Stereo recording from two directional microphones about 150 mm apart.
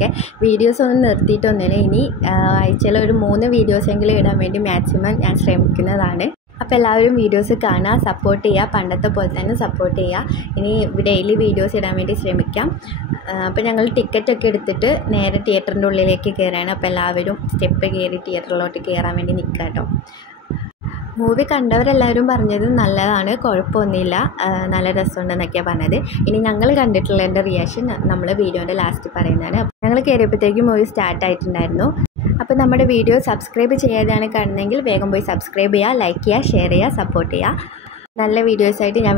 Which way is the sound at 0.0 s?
50° left (ahead or behind).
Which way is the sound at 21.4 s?
45° left (ahead or behind).